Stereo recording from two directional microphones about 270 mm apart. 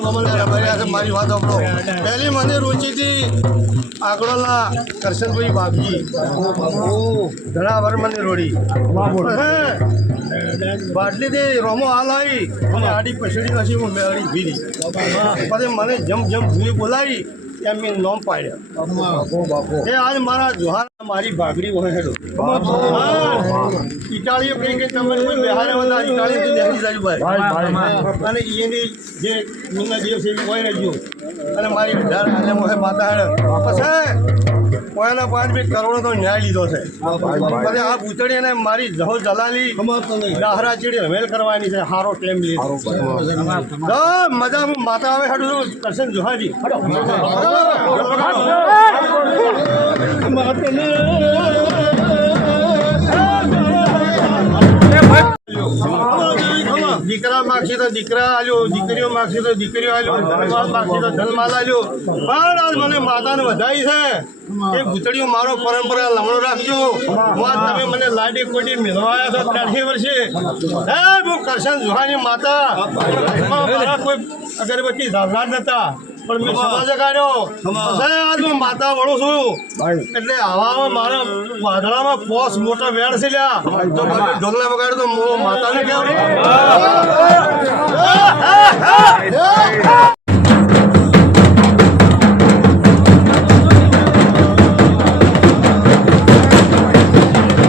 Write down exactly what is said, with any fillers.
મારી વાત સાંભળો, પહેલી મને રુચિ હતી આગળના કરશનભાઈ બાપજી, ઘણા વાર મને રોડી બાટલીથી રોમો હાલ આવી અને આડી પછડી નથી હું મેળી ભીરી પછી મને જમ જમ ભૂલી બોલાવી એમ મેં નોમ પાડ્યા એ આજ મારા જોહાર મારી ભાગરી હોય હેડો ઇટાળીએ કંઈ કંઈ તમે બિહારે બધા ઇટાળી દેખી જાય ભાઈ અને એની જે મીના દિવસ એવી હોય ને જો અને મારી અઢાર અને મોહે માતા હેડ પછી કોઈના પાંચ બે કરોડો તો ન્યાય લીધો છે પછી આ પૂતળી અને મારી જહો જલાલી દાહરા ચીડી રમેલ કરવાની છે સારો ટેમ લીધો મજા માતા આવે હેડું કરશન જોહાજી દીકરા માગશે તો દીકરા આલ્યો, દીકરીઓ માગશે તો દીકરીઓ આલ્યો, ધનમાલ માગશે તો ધનમાલ આલ્યો. પણ મને માતાને વધાઈ છે એ ભૂતળીઓ મારો પરંપરા લમણો રાખજો. તમે મને લાડી કોટી મેળવાયા છો ત્રણથી વર્ષે હે હું કરશન જોહાની માતા મારા કોઈ અગરબત્તી ઝાઝાર નતા પણ મેં સમાજે કાઢ્યો આજ હું માતા વળું છું એટલે આવા મારા વાદળામાં પોસ મોટો વેણ છે લ્યા તો ઢોલને વગાડ્યો તો મો માતાને કહેવાય.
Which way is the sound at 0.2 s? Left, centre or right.
Left.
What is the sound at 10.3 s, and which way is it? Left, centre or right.
A man's voice, left.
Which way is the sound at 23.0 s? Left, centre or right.
Centre.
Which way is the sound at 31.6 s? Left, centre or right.
Centre.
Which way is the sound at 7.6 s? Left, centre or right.
Centre.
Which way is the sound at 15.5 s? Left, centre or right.
Centre.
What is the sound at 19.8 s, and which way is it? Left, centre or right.
A man's voice, centre.